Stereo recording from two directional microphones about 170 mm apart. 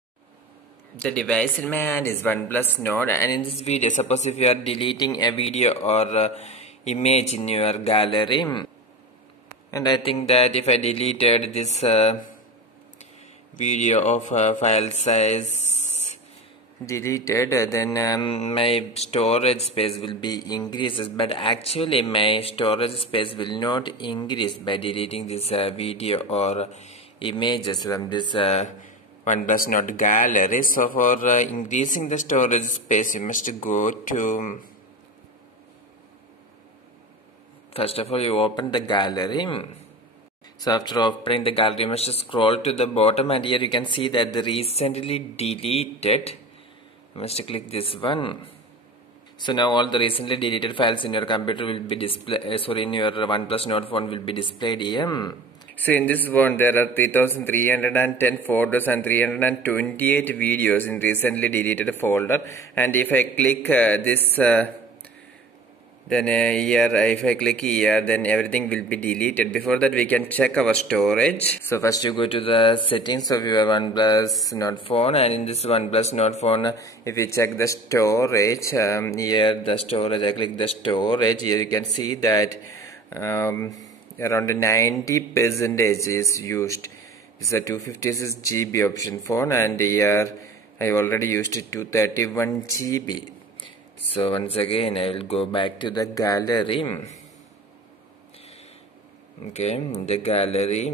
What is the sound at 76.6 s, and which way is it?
Speech, 20° left (ahead or behind).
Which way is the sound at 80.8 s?
25° left (ahead or behind).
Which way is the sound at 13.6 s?
45° left (ahead or behind).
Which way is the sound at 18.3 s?
35° left (ahead or behind).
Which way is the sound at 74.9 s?
35° left (ahead or behind).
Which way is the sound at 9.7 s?
20° left (ahead or behind).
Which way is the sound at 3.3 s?
35° left (ahead or behind).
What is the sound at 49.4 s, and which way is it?
Speech, 25° left (ahead or behind).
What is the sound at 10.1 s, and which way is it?
Speech, 35° left (ahead or behind).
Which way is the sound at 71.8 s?
20° left (ahead or behind).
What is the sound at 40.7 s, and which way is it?
Speech, 25° left (ahead or behind).